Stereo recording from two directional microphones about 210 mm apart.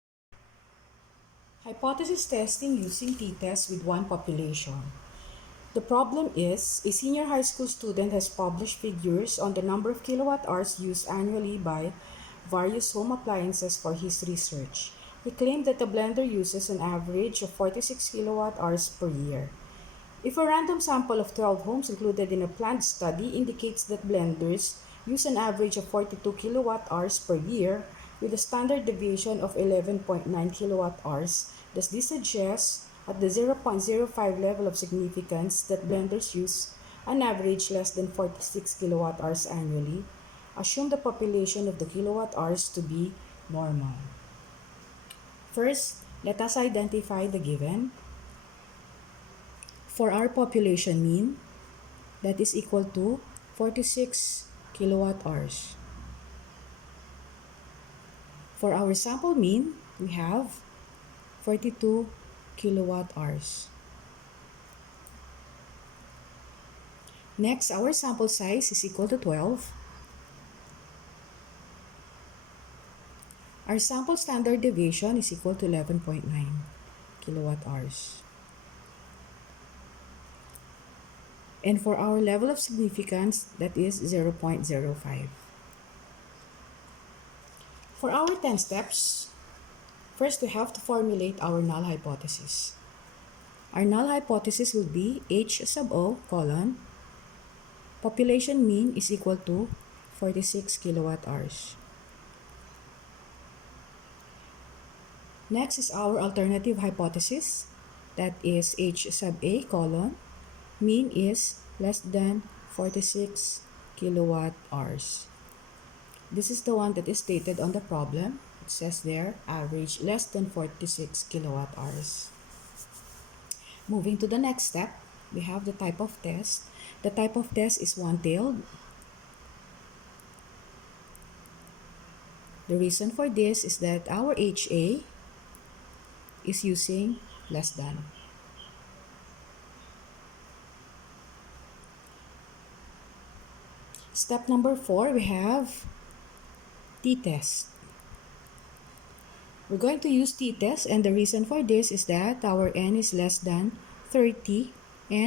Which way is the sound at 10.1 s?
15° left (ahead or behind).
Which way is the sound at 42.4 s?
15° left (ahead or behind).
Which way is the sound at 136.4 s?
35° left (ahead or behind).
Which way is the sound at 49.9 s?
35° left (ahead or behind).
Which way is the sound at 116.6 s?
30° left (ahead or behind).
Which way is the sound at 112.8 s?
35° left (ahead or behind).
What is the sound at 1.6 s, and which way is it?
Speech, 30° left (ahead or behind).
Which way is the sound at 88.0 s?
30° left (ahead or behind).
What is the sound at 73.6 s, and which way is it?
Speech, 35° left (ahead or behind).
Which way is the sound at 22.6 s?
20° left (ahead or behind).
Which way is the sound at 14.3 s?
60° left (ahead or behind).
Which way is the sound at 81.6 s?
35° left (ahead or behind).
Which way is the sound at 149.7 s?
25° left (ahead or behind).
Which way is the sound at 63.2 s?
35° left (ahead or behind).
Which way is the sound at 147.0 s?
35° left (ahead or behind).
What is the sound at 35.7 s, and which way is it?
A woman's voice, 20° left (ahead or behind).